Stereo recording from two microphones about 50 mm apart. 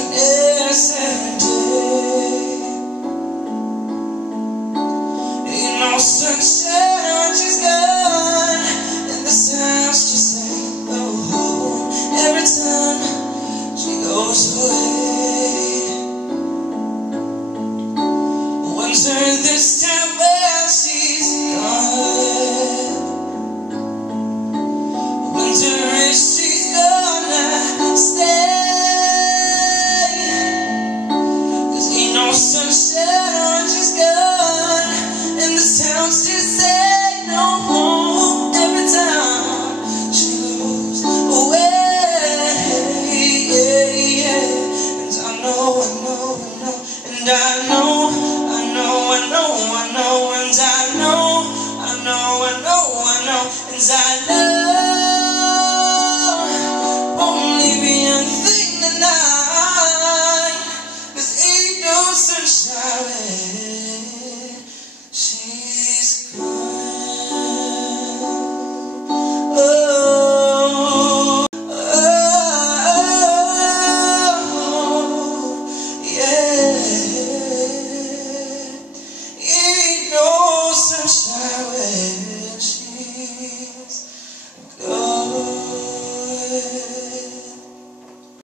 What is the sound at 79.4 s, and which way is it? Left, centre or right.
Child singing, right.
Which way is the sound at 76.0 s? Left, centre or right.
Right.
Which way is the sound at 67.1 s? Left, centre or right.
Right.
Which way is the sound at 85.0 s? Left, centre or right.
Centre.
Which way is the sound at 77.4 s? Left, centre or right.
Centre.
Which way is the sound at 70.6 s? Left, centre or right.
Centre.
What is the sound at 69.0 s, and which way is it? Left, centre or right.
Music, centre.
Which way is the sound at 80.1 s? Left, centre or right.
Right.